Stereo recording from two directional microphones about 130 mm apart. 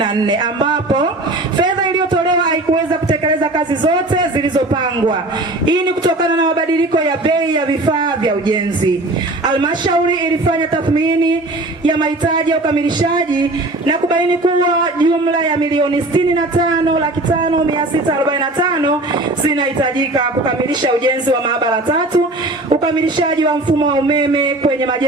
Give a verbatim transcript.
nne ambapo fedha iliyotolewa haikuweza kutekeleza kazi zote zilizopangwa. Hii ni kutokana na mabadiliko ya bei ya vifaa vya ujenzi. Halmashauri ilifanya tathmini ya mahitaji ya ukamilishaji na kubaini kuwa jumla ya milioni sitini na tano laki tano mia sita arobaini na tano zinahitajika kukamilisha ujenzi wa maabara tatu, ukamilishaji wa mfumo wa umeme kwenye majengo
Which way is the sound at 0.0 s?
35° right (ahead or behind).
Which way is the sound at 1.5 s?
35° right (ahead or behind).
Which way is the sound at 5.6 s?
35° right (ahead or behind).